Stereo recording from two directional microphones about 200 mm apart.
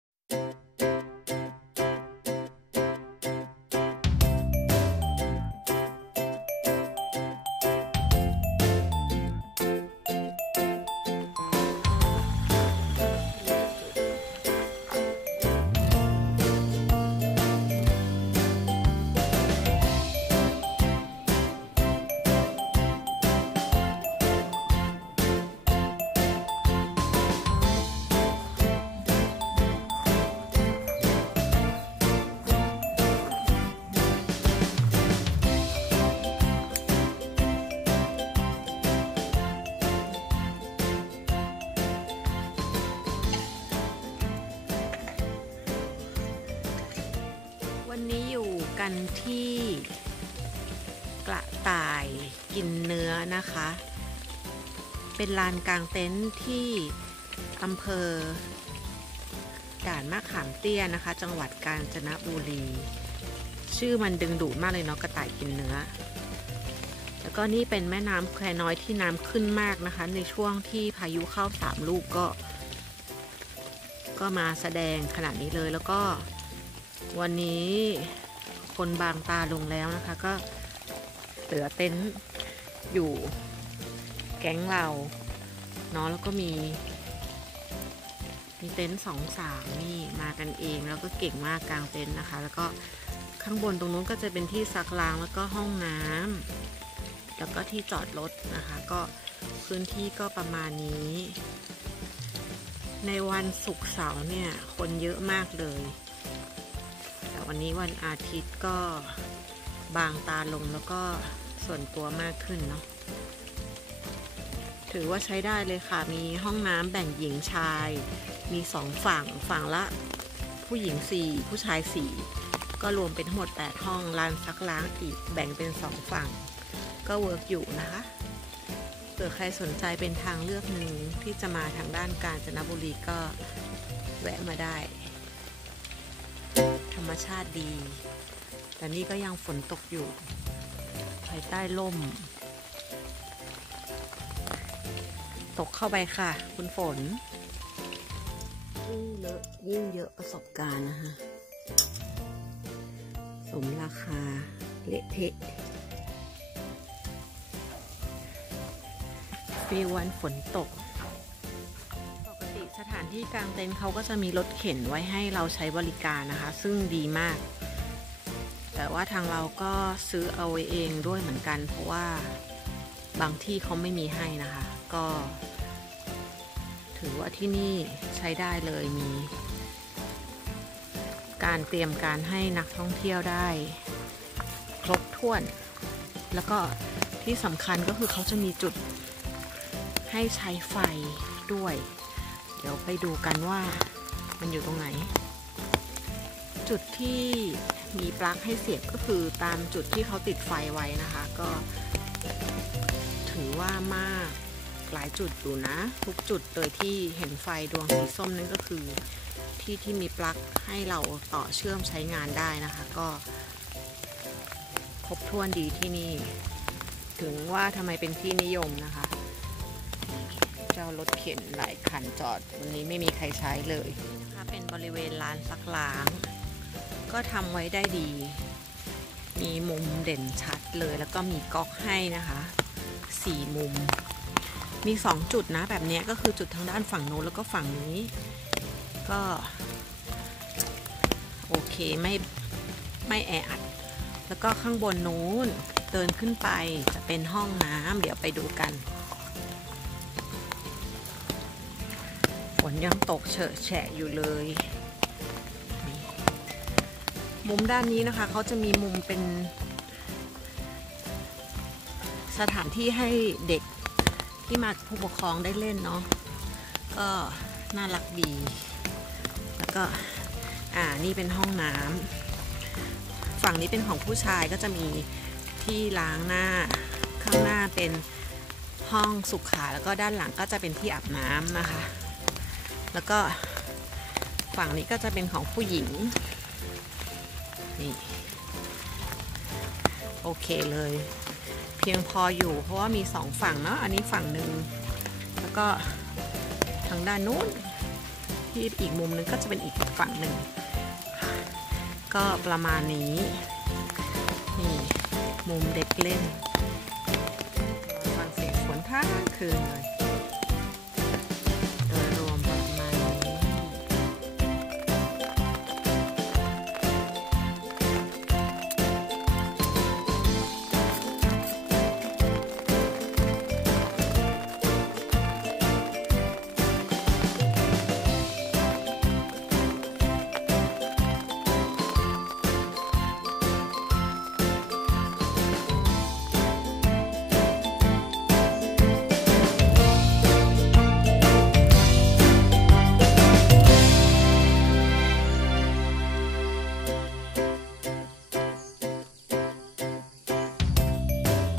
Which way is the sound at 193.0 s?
Centre (ahead or behind).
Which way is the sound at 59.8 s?
Centre (ahead or behind).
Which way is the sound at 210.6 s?
Centre (ahead or behind).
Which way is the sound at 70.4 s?
Centre (ahead or behind).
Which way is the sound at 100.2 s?
Centre (ahead or behind).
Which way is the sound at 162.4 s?
5° right (ahead or behind).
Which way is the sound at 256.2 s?
5° right (ahead or behind).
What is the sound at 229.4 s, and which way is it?
Speech, centre (ahead or behind).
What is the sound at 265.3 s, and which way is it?
Speech, centre (ahead or behind).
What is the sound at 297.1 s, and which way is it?
Speech, centre (ahead or behind).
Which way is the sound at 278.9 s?
Centre (ahead or behind).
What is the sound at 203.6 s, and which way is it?
Music, 5° left (ahead or behind).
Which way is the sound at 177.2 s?
5° right (ahead or behind).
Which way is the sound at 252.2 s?
5° right (ahead or behind).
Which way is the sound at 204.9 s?
Centre (ahead or behind).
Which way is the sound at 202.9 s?
55° right (ahead or behind).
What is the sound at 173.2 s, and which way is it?
Speech, centre (ahead or behind).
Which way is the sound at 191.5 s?
5° left (ahead or behind).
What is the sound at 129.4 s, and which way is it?
Speech, centre (ahead or behind).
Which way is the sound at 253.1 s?
5° right (ahead or behind).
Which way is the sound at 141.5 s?
5° right (ahead or behind).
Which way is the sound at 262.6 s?
Centre (ahead or behind).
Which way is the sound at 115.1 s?
5° right (ahead or behind).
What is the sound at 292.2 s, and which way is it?
Speech, centre (ahead or behind).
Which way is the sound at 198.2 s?
Centre (ahead or behind).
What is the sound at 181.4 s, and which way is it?
Speech, 5° right (ahead or behind).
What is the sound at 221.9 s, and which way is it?
Speech, centre (ahead or behind).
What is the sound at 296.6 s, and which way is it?
Music, 15° right (ahead or behind).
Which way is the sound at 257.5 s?
Centre (ahead or behind).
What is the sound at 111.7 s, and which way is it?
Speech, centre (ahead or behind).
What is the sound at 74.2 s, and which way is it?
Speech, centre (ahead or behind).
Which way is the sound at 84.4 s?
Centre (ahead or behind).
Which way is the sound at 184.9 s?
5° right (ahead or behind).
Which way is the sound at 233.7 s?
30° right (ahead or behind).